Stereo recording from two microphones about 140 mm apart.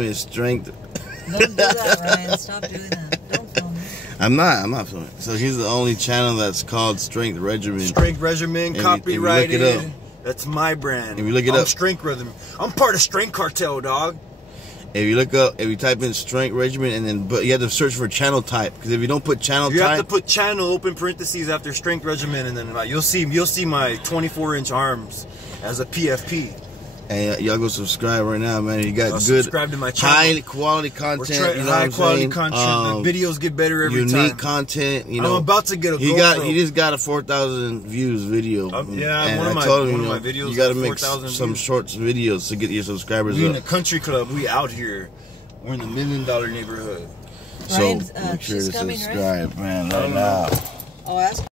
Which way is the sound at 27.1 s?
5° right (ahead or behind).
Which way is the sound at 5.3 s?
5° right (ahead or behind).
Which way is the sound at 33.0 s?
25° left (ahead or behind).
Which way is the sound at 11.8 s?
25° left (ahead or behind).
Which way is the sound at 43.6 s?
25° left (ahead or behind).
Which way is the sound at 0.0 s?
Centre (ahead or behind).